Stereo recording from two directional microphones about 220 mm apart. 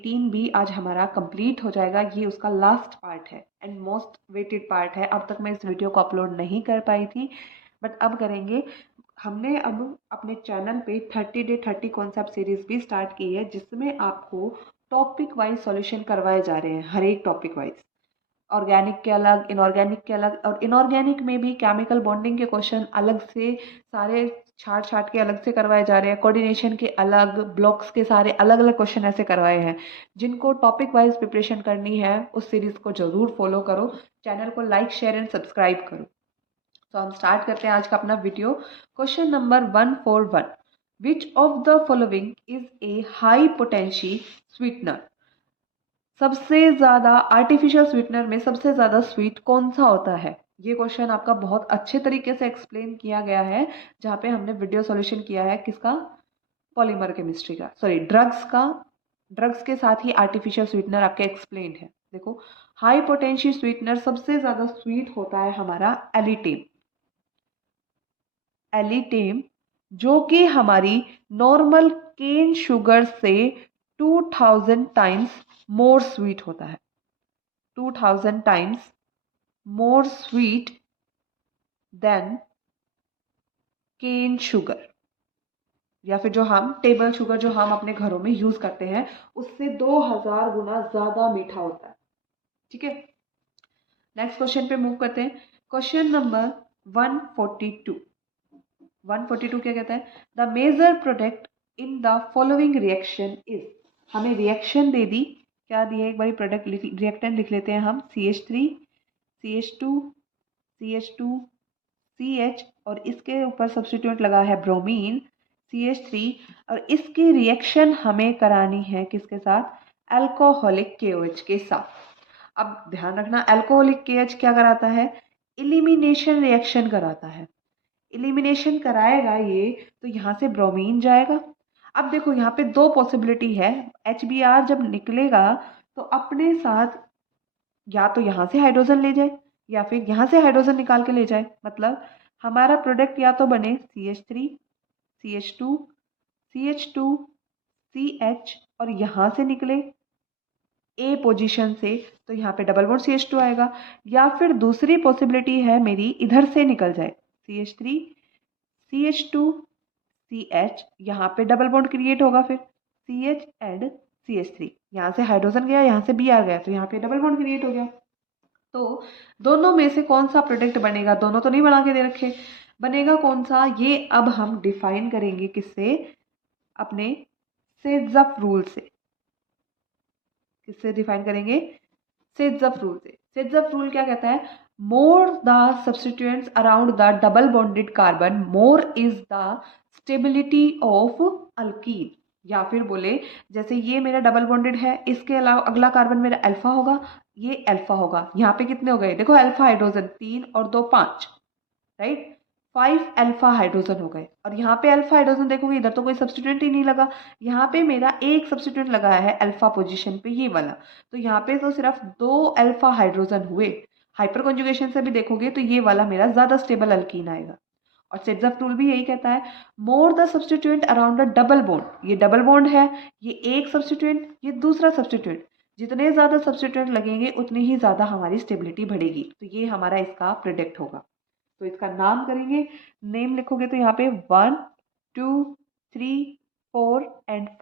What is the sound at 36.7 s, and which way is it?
A woman's voice, 50° right (ahead or behind).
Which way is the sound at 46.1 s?
45° right (ahead or behind).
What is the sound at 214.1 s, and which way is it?
A woman's voice, 50° right (ahead or behind).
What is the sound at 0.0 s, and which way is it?
A woman's voice, 45° right (ahead or behind).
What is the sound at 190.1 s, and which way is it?
A woman's voice, 50° right (ahead or behind).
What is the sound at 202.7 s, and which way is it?
A woman's voice, 50° right (ahead or behind).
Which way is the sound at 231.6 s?
35° right (ahead or behind).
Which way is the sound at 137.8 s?
50° right (ahead or behind).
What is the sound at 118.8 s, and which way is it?
A woman's voice, 40° right (ahead or behind).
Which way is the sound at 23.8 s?
50° right (ahead or behind).